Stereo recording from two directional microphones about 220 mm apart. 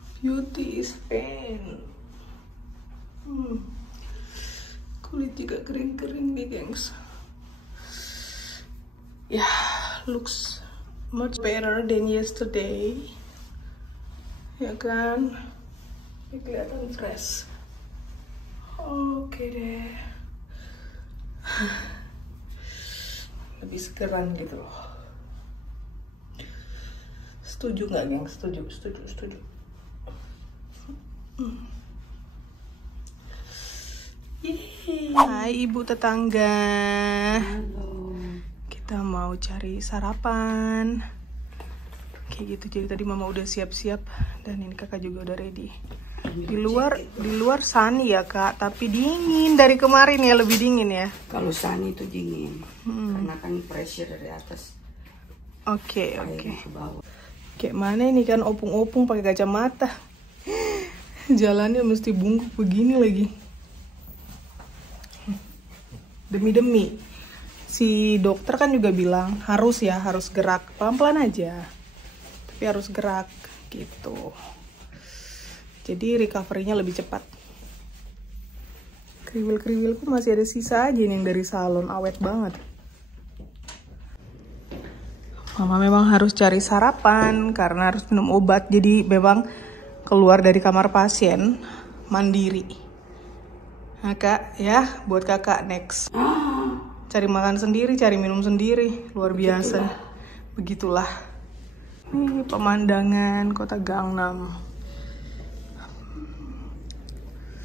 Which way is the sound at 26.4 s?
30° left (ahead or behind).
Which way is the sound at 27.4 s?
30° left (ahead or behind).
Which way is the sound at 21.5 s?
20° left (ahead or behind).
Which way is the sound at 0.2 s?
20° left (ahead or behind).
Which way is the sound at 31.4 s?
30° left (ahead or behind).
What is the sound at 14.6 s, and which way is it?
Speech, 20° left (ahead or behind).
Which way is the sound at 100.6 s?
5° left (ahead or behind).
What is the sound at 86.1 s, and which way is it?
A man's voice, 20° left (ahead or behind).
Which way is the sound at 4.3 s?
30° left (ahead or behind).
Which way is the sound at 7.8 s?
20° left (ahead or behind).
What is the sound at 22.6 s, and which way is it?
Owl, 25° left (ahead or behind).